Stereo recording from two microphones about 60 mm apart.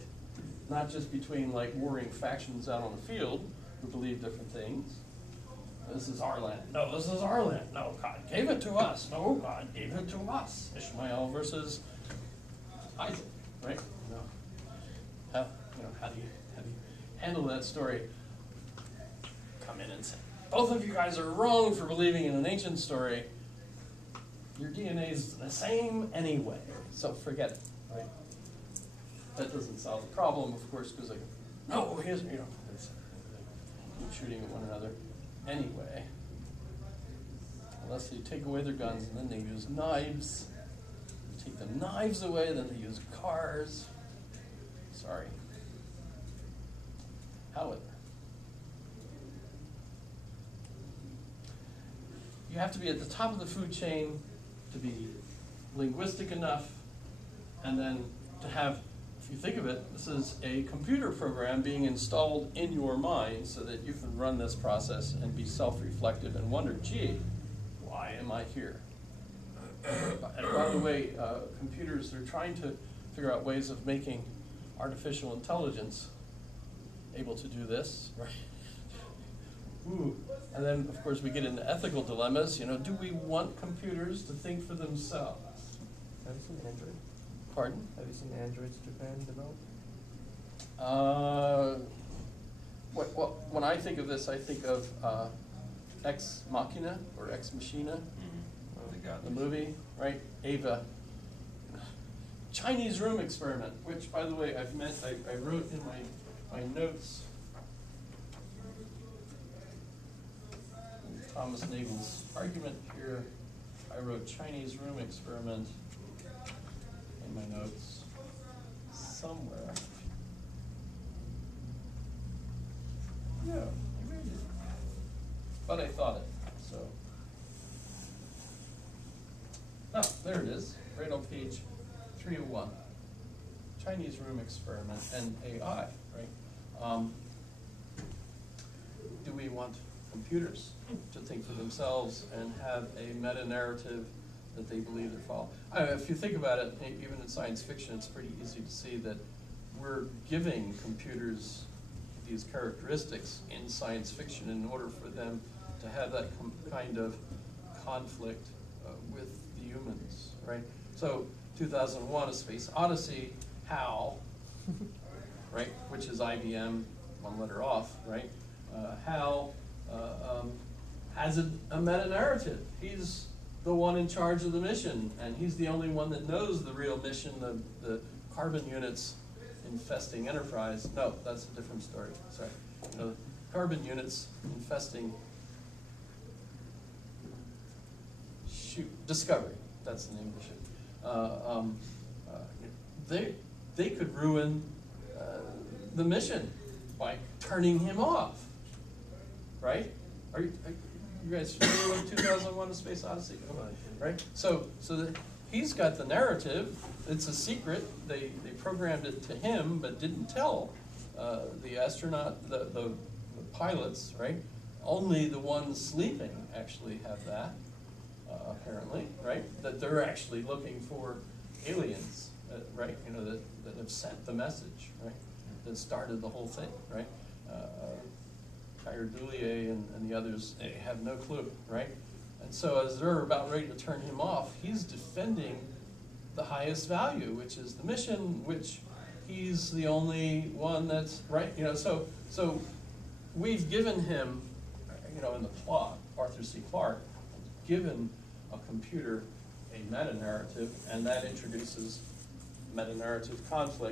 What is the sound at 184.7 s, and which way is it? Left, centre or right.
Speech, centre.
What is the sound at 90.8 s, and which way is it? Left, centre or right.
A man's voice, centre.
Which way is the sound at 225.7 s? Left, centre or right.
Centre.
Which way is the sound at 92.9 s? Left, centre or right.
Centre.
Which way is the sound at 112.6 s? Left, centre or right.
Centre.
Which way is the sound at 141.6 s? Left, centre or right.
Centre.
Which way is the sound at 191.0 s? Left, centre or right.
Centre.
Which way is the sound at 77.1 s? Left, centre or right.
Centre.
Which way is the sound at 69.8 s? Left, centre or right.
Centre.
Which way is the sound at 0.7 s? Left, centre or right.
Centre.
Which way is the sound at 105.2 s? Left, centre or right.
Centre.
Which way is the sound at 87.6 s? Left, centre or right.
Centre.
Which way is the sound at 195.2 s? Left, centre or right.
Centre.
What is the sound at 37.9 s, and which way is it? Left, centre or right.
Speech, centre.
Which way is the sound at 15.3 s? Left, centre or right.
Centre.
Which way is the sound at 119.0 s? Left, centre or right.
Centre.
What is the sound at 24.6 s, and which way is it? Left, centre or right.
Speech, centre.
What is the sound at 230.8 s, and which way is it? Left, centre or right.
Speech, centre.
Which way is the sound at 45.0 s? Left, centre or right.
Centre.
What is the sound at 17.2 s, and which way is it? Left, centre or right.
A man's voice, centre.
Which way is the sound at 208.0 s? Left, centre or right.
Centre.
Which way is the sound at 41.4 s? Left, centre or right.
Centre.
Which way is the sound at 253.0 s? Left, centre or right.
Centre.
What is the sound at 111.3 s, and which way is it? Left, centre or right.
Speech, centre.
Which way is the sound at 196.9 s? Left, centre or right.
Centre.